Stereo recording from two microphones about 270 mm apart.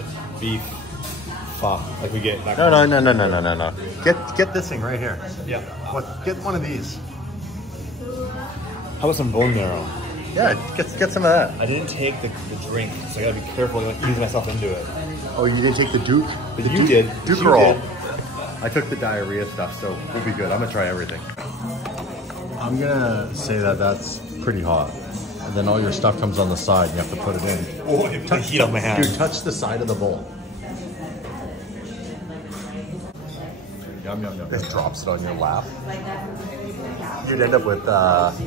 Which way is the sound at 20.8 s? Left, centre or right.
Left.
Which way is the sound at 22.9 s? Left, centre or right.
Centre.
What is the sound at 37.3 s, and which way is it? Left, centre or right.
A man's voice, centre.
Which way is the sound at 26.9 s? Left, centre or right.
Centre.